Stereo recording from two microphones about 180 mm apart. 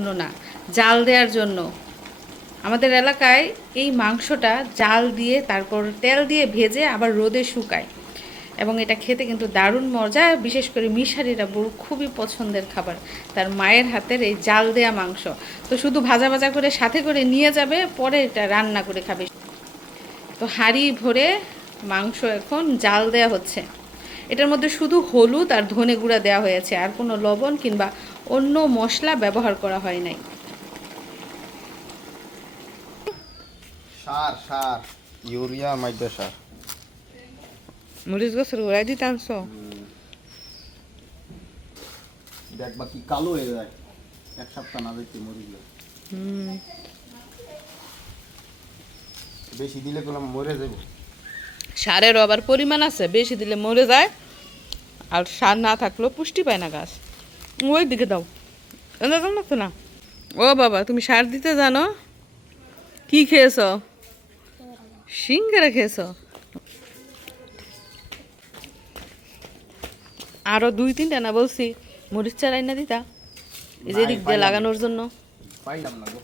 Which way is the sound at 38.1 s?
5° right (ahead or behind).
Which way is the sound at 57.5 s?
10° right (ahead or behind).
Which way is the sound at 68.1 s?
40° right (ahead or behind).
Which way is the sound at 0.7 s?
Centre (ahead or behind).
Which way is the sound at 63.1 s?
5° right (ahead or behind).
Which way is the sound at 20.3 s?
Centre (ahead or behind).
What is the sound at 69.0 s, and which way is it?
Horse, 40° right (ahead or behind).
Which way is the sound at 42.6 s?
15° left (ahead or behind).